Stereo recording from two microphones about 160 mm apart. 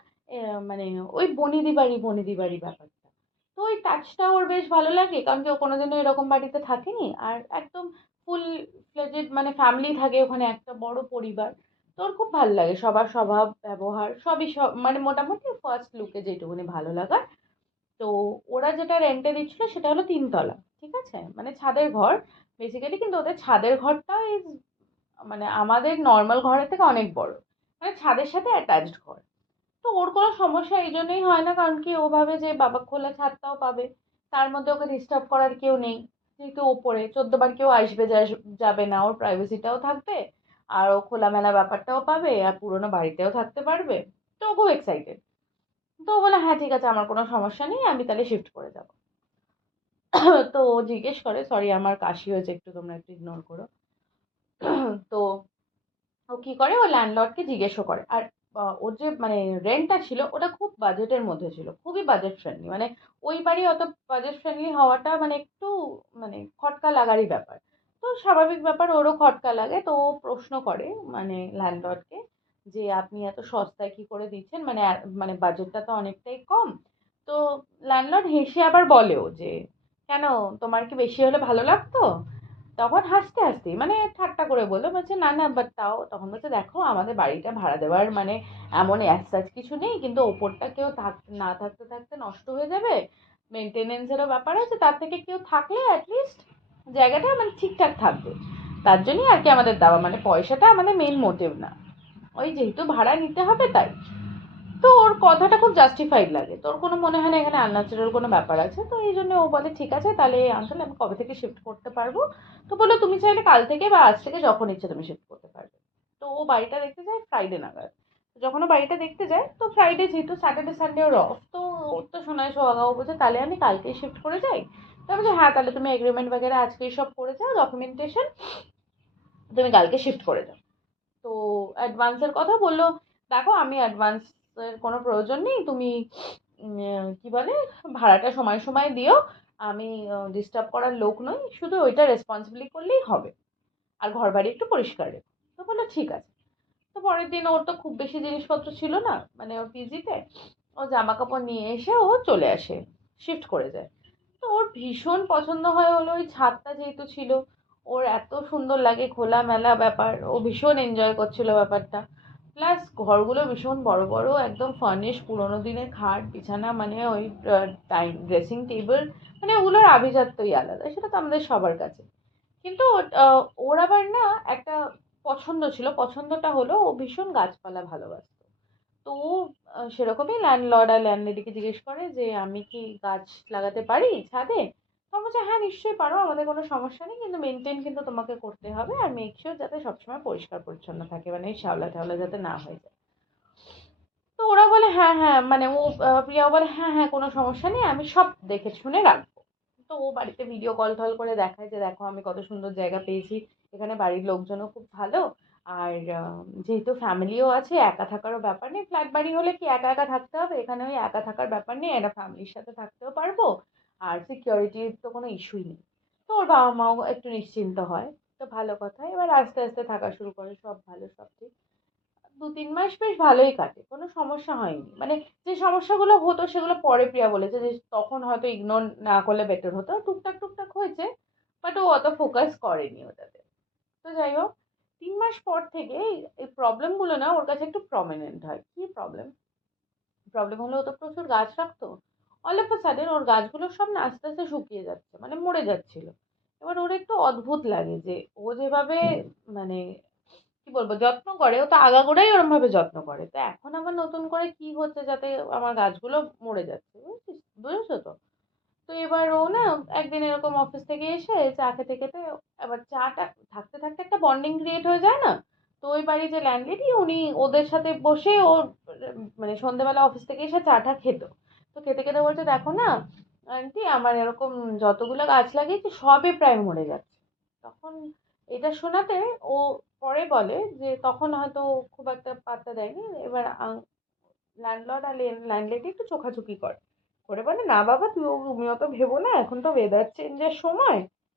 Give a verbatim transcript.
মানে ওই বনিদি বাড়ি বনিদি বাড়ি ব্যাপারটা। তো ওই টাচটা ওর বেশ ভালো লাগে, কারণ কি ও কোনোদিনও এরকম বাড়িতে থাকেনি, আর একদম ফুল ফ্লেজেড মানে ফ্যামিলি থাকে ওখানে, একটা বড় পরিবার। তো ওর খুব ভালো লাগে, সবার স্বভাব ব্যবহার সবই সব মানে মোটামুটি ফার্স্ট লুকে যেটুকুনি ভালো লাগার। তো ওরা যেটা রেন্টে দিচ্ছিলো সেটা হলো তিনতলা, ঠিক আছে, মানে ছাদের ঘর বেসিক্যালি, কিন্তু ওদের ছাদের ঘরটা ইজ মানে আমাদের নর্মাল ঘরের থেকে অনেক বড়, মানে ছাদের সাথে অ্যাটাচড ঘর। তো ওর কোনো সমস্যা এই জন্যই হয় না, কারণ কি ও ভাবে যে বাবা খোলা ছাদটাও পাবে, তার মধ্যে ওকে ডিস্টার্ব করার কেউ নেই, যেহেতু ওপরে চোদ্দবার কেউ আসবে যাবে না, ওর প্রাইভেসিটাও থাকবে, আর ও খোলামেলা ব্যাপারটাও পাবে, আর পুরোনো বাড়িতেও থাকতে পারবে। তো ও খুব এক্সাইটেড। তো ও বলে হ্যাঁ ঠিক আছে, আমার কোনো সমস্যা নেই, আমি তাহলে শিফট করে যাব। তো ও জিজ্ঞেস করে, সরি আমার কাশি হয়েছে একটু, তোমরা একটু ইগনোর করো। তো ও কী করে, ও ল্যান্ডলর্ডকে জিজ্ঞেসও করে, আর ওর যে মানে রেন্টটা ছিল ওটা খুব বাজেটের মধ্যে ছিল, খুবই বাজেট ফ্রেন্ডলি, মানে ওই বাড়ি অত বাজেট ফ্রেন্ডলি হওয়াটা মানে একটু মানে খটকা লাগারই ব্যাপার। তো স্বাভাবিক ব্যাপার, ওরও খটকা লাগে। তো ও প্রশ্ন করে মানে ল্যান্ডলর্ডকে যে আপনি এত সস্তায় কী করে দিচ্ছেন, মানে মানে বাজেটটা তো অনেকটাই কম। তো ল্যান্ডলর্ড হেসে আবার বলেও যে কেন, তোমার কি বেশি হলে ভালো লাগতো? তখন হাসতে হাসতে মানে ঠাট্টা করে বললো, বলছে না না বাট তাও, তখন বলছে দেখো আমাদের বাড়িটা ভাড়া দেওয়ার মানে এমন অ্যাজ কিছু নেই, কিন্তু ওপরটা কেউ থাক না থাকতে থাকতে নষ্ট হয়ে যাবে, মেনটেনেন্সেরও ব্যাপার আছে, তার থেকে কেউ থাকলে অ্যাটলিস্ট জায়গাটা মানে ঠিকঠাক থাকবে, তার জন্যই আর কি আমাদের দেওয়া, মানে পয়সাটা আমাদের মেন মোটিভ না, ওই যেহেতু ভাড়া নিতে হবে তাই। তো ওর কথাটা খুব জাস্টিফাইড লাগে, তোর কোনো মনে হয় না এখানে আনন্যাচারাল কোনো ব্যাপার আছে। তো এই জন্য ও বলে ঠিক আছে তাহলে আসলে আমি কবে থেকে শিফট করতে পারবো? তো বললো তুমি চাইলে কাল থেকে বা আজ থেকে যখন ইচ্ছে তুমি শিফট করতে পারবে। তো ও বাড়িটা দেখতে যায় ফ্রাইডে নাগাদ। যখন ও বাড়িটা দেখতে যায়, তো ফ্রাইডে যেহেতু স্যাটারডে সানডে ওর অফ, তো ওর তো শোনায় সোহাগাও বলছে তাহলে আমি কালকেই শিফট করে যাই। তো আমি বলছি হ্যাঁ তাহলে তুমি এগ্রিমেন্ট বাগেরা আজকেই সব করে যাও, ডকুমেন্টেশন, তুমি কালকে শিফট করে যাও। তো অ্যাডভান্সের কথা বললো, দেখো আমি অ্যাডভান্স কোনো প্রয়োজন নেই, তুমি কি বলে ভাড়াটা সময় সময় দিও, আমি ডিস্টার্ব করার লোক নই, শুধু ওইটা রেসপন্সিবিলি করলেই হবে, আর ঘর বাড়ি একটু পরিষ্কার রেখো। তো বললো ঠিক আছে। তো পরের দিন ওর তো খুব বেশি জিনিসপত্র ছিল না মানে ওর পিজিতে, ও জামা কাপড় নিয়ে এসে ও চলে আসে, শিফট করে যায়। তো ওর ভীষণ পছন্দ হয় হলো ওই ছাদটা যেহেতু ছিল, ওর এত সুন্দর লাগে, খোলামেলা ব্যাপার, ও ভীষণ এনজয় করছিল ব্যাপারটা। প্লাস ঘরগুলো ভীষণ বড় বড়, একদম ফার্নিশ, পুরোনো দিনের খাট বিছানা, মানে ওই টাইম ড্রেসিং টেবিল, মানে ওগুলোর আভিজাত্যই আলাদা, সেটা তো আমাদের সবার কাছে। কিন্তু ওর আবার না একটা পছন্দ ছিল, পছন্দটা হলো ও ভীষণ গাছপালা ভালোবাসত। তো ও সেরকমই ল্যান্ডলর্ড আর ল্যান্ডলেডিকে জিজ্ঞেস করে যে আমি কি গাছ লাগাতে পারি ছাদে? তো বলছে হ্যাঁ নিশ্চয়ই পারো, আমাদের কোনো সমস্যা নেই, কিন্তু মেনটেন কিন্তু তোমাকে করতে হবে, আর মেক শিওর যাতে সবসময় পরিষ্কার পরিচ্ছন্ন থাকে, মানে শ্যাওলা ট্যাওলা যাতে না হয়ে যায়। তো ওরা বলে হ্যাঁ হ্যাঁ, মানে ও প্রিয়াও বলে হ্যাঁ হ্যাঁ কোনো সমস্যা নেই, আমি সব দেখে শুনে রাখবো। তো ও বাড়িতে ভিডিও কল টল করে দেখায় যে দেখো আমি কত সুন্দর জায়গা পেয়েছি, এখানে বাড়ির লোকজনও খুব ভালো, আর যেহেতু ফ্যামিলিও আছে, একা থাকারও ব্যাপার নেই। ফ্ল্যাট বাড়ি হলে কি একা একা থাকতে হবে, এখানে ওই একা থাকার ব্যাপার নেই, একটা ফ্যামিলির সাথে থাকতেও পারবো, আর সিকিউরিটির তো কোনো ইস্যুই নেই। তো ওর বাবা মাও একটু নিশ্চিন্ত হয়, তো ভালো কথা। এবার আস্তে আস্তে থাকা শুরু করে, সব ভালো সব ঠিক। দু তিন মাস বেশ ভালোই কাটে, কোনো সমস্যা হয়নি। মানে যে সমস্যাগুলো হতো সেগুলো পরে প্রিয়া বলেছে যে তখন হয়তো ইগনোর না করলে বেটার হতো, টুকটাক টুকটাক হয়েছে, বাট ও অত ফোকাস করেনি ওটাতে। তো যাই হোক, তিন মাস পর থেকে এই প্রবলেমগুলো না ওর কাছে একটু প্রমিনেন্ট হয়। কী প্রবলেম? প্রবলেম হলো ও তো প্রচুর গাছ রাখতো, অল অফ আ সাডেন ওর গাছগুলো সব না আস্তে আস্তে শুকিয়ে যাচ্ছে, মানে মরে যাচ্ছিল। এবার ওর একটু অদ্ভুত লাগে যে ও যেভাবে মানে কি বলবো যত্ন করে, ও তো আগাগোড়াই ওরমভাবে যত্ন করে, তো এখন আবার নতুন করে কি হচ্ছে যাতে আমার গাছগুলো মরে যাচ্ছে, বুঝছিস বুঝেছো তো? তো এবার ও না একদিন এরকম অফিস থেকে এসে চা খেতে খেতে, এবার চাটা থাকতে থাকতে একটা বন্ডিং ক্রিয়েট হয়ে যায় না। তো ওই বাড়ি যে ল্যান্ডলেডি, উনি ওদের সাথে বসে ওর মানে সন্ধ্যেবেলা অফিস থেকে এসে চাটা খেত। তো খেতে খেতে বলছে দেখো না আন্টি, আমার এরকম যতগুলো গাছ লাগিয়েছি সবই প্রায় মরে যাচ্ছে। তখন এটা শোনাতে ও পরে বলে যে তখন হয়তো খুব একটা পাত্তা দেয়নি। এবার ল্যান্ডলর্ড আর ল্যান্ডলেডি একটু চোখাচোখি করে করে বলে না বাবা তুই তুমিও তো ভেবো না, এখন তো ওয়েদার চেঞ্জের সময়,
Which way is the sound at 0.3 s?
30° left (ahead or behind).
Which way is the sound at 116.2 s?
35° left (ahead or behind).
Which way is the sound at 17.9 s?
40° left (ahead or behind).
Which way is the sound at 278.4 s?
30° left (ahead or behind).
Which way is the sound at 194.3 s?
35° left (ahead or behind).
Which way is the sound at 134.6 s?
30° left (ahead or behind).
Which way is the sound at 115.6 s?
35° left (ahead or behind).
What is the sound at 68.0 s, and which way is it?
A woman's voice, 35° left (ahead or behind).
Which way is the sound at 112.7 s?
30° left (ahead or behind).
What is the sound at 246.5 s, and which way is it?
A woman's voice, 30° left (ahead or behind).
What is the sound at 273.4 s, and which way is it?
A woman's voice, 30° left (ahead or behind).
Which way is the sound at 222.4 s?
35° left (ahead or behind).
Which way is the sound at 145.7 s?
30° left (ahead or behind).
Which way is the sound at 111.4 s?
20° left (ahead or behind).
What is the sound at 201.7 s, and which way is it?
A woman's voice, 25° left (ahead or behind).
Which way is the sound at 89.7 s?
30° left (ahead or behind).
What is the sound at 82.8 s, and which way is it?
A woman's voice, 30° left (ahead or behind).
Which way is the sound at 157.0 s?
35° left (ahead or behind).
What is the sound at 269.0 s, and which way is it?
A woman's voice, 35° left (ahead or behind).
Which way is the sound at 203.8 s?
30° left (ahead or behind).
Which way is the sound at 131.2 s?
25° left (ahead or behind).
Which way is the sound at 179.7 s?
35° left (ahead or behind).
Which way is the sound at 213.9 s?
30° left (ahead or behind).